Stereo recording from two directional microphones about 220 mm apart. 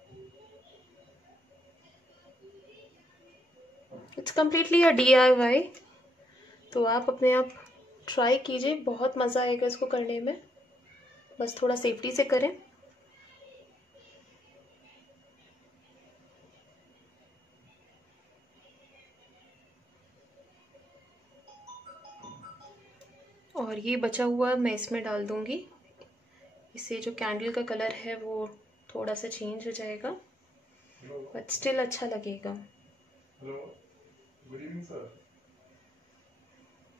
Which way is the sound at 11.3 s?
25° left (ahead or behind).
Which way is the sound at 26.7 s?
5° right (ahead or behind).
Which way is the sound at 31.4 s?
10° left (ahead or behind).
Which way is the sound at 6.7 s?
15° left (ahead or behind).